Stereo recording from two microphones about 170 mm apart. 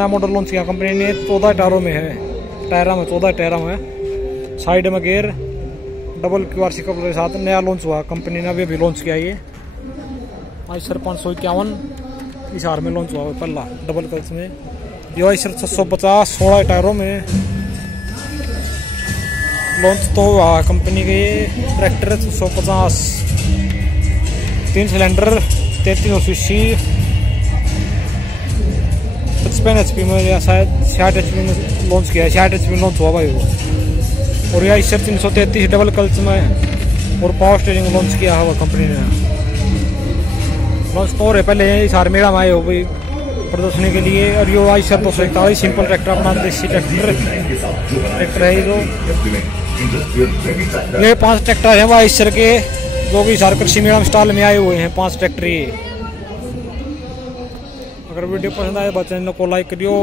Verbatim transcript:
Model launch किया company ने, चौदह टायरों में है, टायरों में चौदह टायरों में, साइड में gear, double Q R C couple के साथ नया लॉन्च हुआ कंपनी ने, अभी अभी लॉन्च किया ये आइसर पाँच सौ इक्यावन इस हार में लॉन्च हुआ पहला डबल क्लच में। ये आइसर छः सौ पचास सोलह टायरों में लॉन्च तो हुआ कंपनी के। ये ट्रैक्टर छः सौ पचास, तीन सिलेंडर, तैतीस सौ सीसी, पचपन एच पी में या शायद साठ एच पी में लॉन्च किया है, साठ एच पी में लॉन्च हुआ भाई वो। और यह आइसर तीन सौ तैतीस डबल क्लच में और पावर स्टीयरिंग लॉन्च किया है वो कंपनी ने। लॉन्च तो हो रहे पहले इस हार मेरा में आए हो भाई प्रदर्शनी के लिए। और ये आइसर दो सौ इकतालीस सिंपल ट्रैक्टर, अपना देसी ट्रैक्टर ट्रैक्टर है जो। ये पांच ट्रैक्टर हैं वो आइसर के, जो कि इस कृषि मेला स्टॉल में आए हुए हैं, पांच ट्रैक्टर। ये अगर वीडियो पसंद आए तो चैनल को लाइक करियो।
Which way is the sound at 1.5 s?
15° left (ahead or behind).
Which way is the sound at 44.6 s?
20° left (ahead or behind).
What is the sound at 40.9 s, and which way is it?
Speech, 5° left (ahead or behind).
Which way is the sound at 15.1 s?
20° left (ahead or behind).